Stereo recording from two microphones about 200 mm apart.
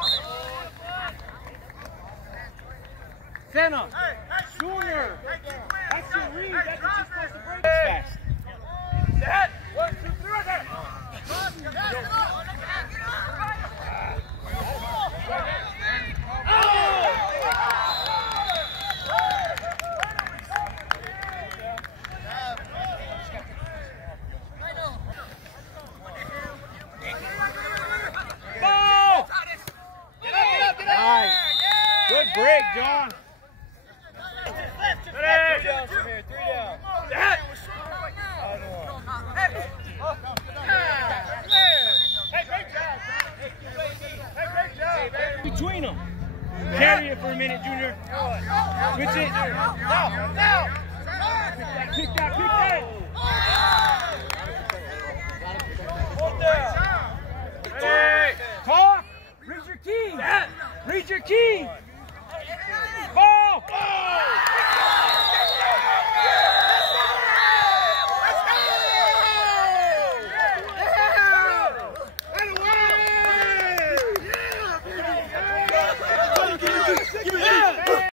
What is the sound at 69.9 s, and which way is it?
Run, 90° right.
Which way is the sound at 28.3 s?
55° left (ahead or behind).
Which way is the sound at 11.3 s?
55° right (ahead or behind).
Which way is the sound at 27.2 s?
70° right (ahead or behind).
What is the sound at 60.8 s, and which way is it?
Music, 50° left (ahead or behind).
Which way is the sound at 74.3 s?
55° right (ahead or behind).